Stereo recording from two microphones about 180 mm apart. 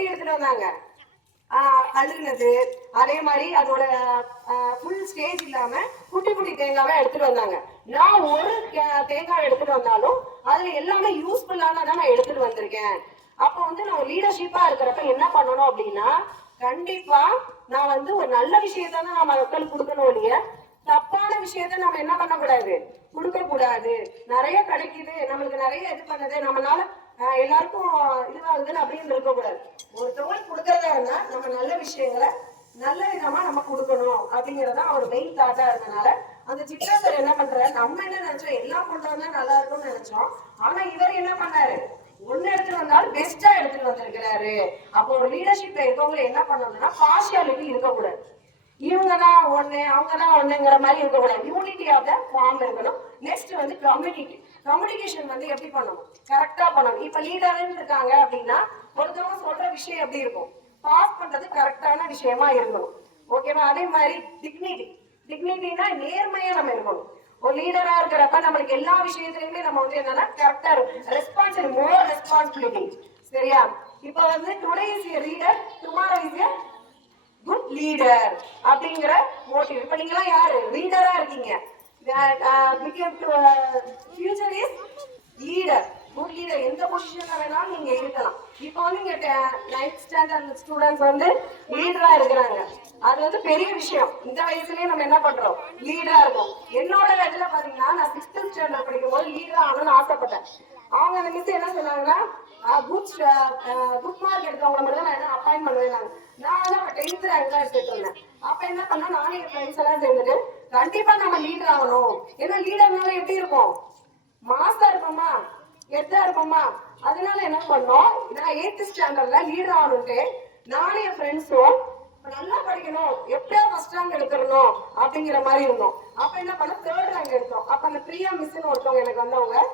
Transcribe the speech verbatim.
எடுத்துட்டு வந்தாங்க அழுகுனது, அதே மாதிரி அதோட ஃபுல் ஸ்டேஜ் இல்லாம குட்டி குட்டி தேங்காவை எடுத்துட்டு வந்தாங்க. நான் ஒரு தேங்காய் எடுத்துட்டு வந்தாலும் அதுல எல்லாமே யூஸ்ஃபுல்லான தான் நான் எடுத்துட்டு வந்திருக்கேன். அப்போ வந்து நான் லீடர்ஷிப்பா இருக்கிறப்ப என்ன பண்ணணும் அப்படின்னா, கண்டிப்பா நான் வந்து ஒரு நல்ல விஷயத்த தான் நம்ம மக்களுக்கு கொடுக்கணும் இல்லையா, தப்பான விஷயத்த நம்ம என்ன பண்ணக்கூடாது, கொடுக்க கூடாது. நிறைய கிடைக்குது, நம்மளுக்கு நிறைய இது பண்ணுது, நம்மளால எல்லாருக்கும் இதுவாகுது அப்படின்னு இருக்க கூடாது. ஒருத்தவங்களுக்கு கொடுக்கறதா இருந்தா நம்ம நல்ல விஷயங்களை நல்ல விதமா நம்ம கொடுக்கணும் அப்படிங்கறதான் அவர் மெயின் தாட்டா இருந்தனால அந்த சித்ரா என்ன பண்றாரு, நம்ம என்ன நினைச்சோம் எல்லாம் கொண்டு வந்தா நல்லா இருக்கும்னு நினைச்சோம். ஆனா இவர் என்ன பண்ணாரு, ஒண்ணு எடுத்துட்டு வந்தாலும் பெஸ்டா எடுத்துட்டு வந்திருக்கிறாரு. அப்போ ஒரு லீடர்ஷிப்ல இருக்கவங்க என்ன பண்ணணும்னா பார்ஷியாலிட்டி இருக்கக்கூடாது. இவங்கதான் ஒண்ணு அவங்கதான் ஒண்ணுங்கிற மாதிரி இருக்கக்கூடாது. யூனிட்டி ஆஃப் த ஃபார்ம் இருக்கணும். நெக்ஸ்ட் வந்து கம்யூனிகேட் கம்யூனிகேஷன் வந்து எப்படி பண்ணணும், கரெக்டா பண்ணணும். இப்ப லீடர்ன்னு இருக்காங்க அப்படின்னா ஒருத்தவங்க சொல்ற விஷயம் எப்படி இருக்கும், பாஸ் பண்றது கரெக்டான விஷயமா இருக்கணும். ஓகேவா? அதே மாதிரி டிக்னிட்டி டிக்னிட்டினா நேர்மையா நம்ம இருக்கணும். ஒரு லீடரா இருக்கிறப்ப நம்மளுக்கு எல்லா விஷயத்திலயுமே நம்ம வந்து என்னன்னா கரெக்டா இருக்கும். ரெஸ்பான்சிபிலிட்டி, மோர் ரெஸ்பான்சிபிலிட்டி. சரியா? இப்ப வந்து today is a leader, tomorrow is a good leader அப்படிங்கிற மோட்டிவ். இப்ப நீங்க எல்லாம் யாரு லீடரா இருக்கீங்க, future is leader, good leader. எந்த பொசிஷன்ல வேணாலும் நீங்க இருக்கலாம். இப்போ வந்து நீங்க நைன்த் ஸ்டாண்டர்ட் ஸ்டூடெண்ட்ஸ் வந்து லீடரா இருக்கிறாங்க, அது வந்து பெரிய விஷயம். இந்த வயசுலயே நம்ம என்ன பண்றோம், லீடரா இருக்கும். என்னோட வயசுல பாத்தீங்கன்னா நான் சிக்ஸ்த் ஸ்டாண்டர்ட் படிக்கும் போது லீடரா ஆகணும்னு ஆசைப்பட்டேன். அவங்க அந்த மிஸ் என்ன சொன்னாங்கன்னா, குட் குட் மார்க் எடுத்தவங்களை மட்டும் தான் நான் அப்பாயின்ட் பண்ணுவேன். நான் வந்து டென்த் ரேங்க் தான் எடுத்துட்டு இருந்தேன். அப்ப என்ன பண்ணா, நானே என் ஃப்ரெண்ட்ஸ் எல்லாம் சேர்ந்துட்டு கண்டிப்பா நம்ம லீடர் ஆகணும். ஏன்னா லீடர்னால எப்படி இருக்கும், மாசா இருப்போமா, எத்தா இருப்போமா. அதனால என்ன பண்ணோம், நான் எய்த் ஸ்டாண்டர்ட்ல லீடர் ஆகணும்ட்டு நானே என் ஃப்ரெண்ட்ஸும் நல்லா படிக்கணும், எப்படியா ஃபர்ஸ்ட் ரேங்க் எடுத்துடணும் அப்படிங்கிற மாதிரி இருந்தோம். அப்ப என்ன பண்ணோம், தேர்ட் ரேங்க் எடுத்தோம். அப்ப அந்த பிரியா மிஸ்ன்னு ஒருத்தவங்க எனக்கு வந்தவங்க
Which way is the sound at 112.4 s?
50° left (ahead or behind).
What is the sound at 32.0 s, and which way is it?
A woman's voice, 50° left (ahead or behind).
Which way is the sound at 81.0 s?
50° left (ahead or behind).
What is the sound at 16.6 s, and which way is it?
A woman's voice, 5° left (ahead or behind).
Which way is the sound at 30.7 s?
65° left (ahead or behind).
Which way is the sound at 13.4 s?
60° left (ahead or behind).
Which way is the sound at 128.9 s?
55° left (ahead or behind).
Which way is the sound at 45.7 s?
55° left (ahead or behind).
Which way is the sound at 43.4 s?
50° left (ahead or behind).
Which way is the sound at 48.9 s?
55° left (ahead or behind).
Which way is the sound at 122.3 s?
55° left (ahead or behind).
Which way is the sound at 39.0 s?
60° left (ahead or behind).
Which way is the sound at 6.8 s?
55° left (ahead or behind).